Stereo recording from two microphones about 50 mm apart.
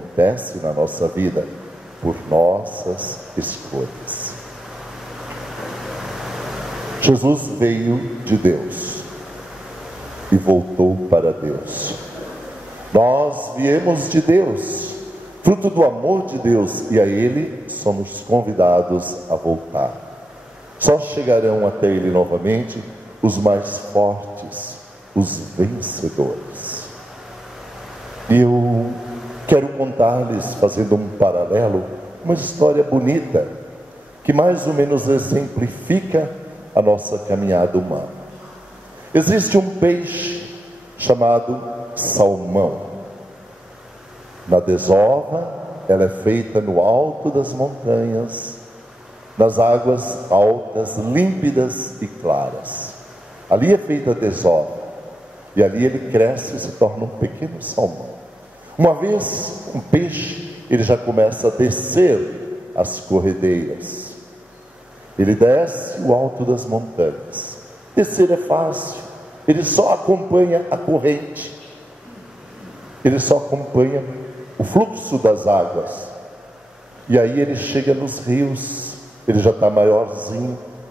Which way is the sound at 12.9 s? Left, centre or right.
Right.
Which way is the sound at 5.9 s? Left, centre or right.
Centre.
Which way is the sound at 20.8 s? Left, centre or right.
Right.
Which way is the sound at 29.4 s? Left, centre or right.
Right.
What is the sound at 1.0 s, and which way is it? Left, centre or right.
Speech, right.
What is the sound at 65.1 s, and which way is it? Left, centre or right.
A man's voice, right.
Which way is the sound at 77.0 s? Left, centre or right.
Right.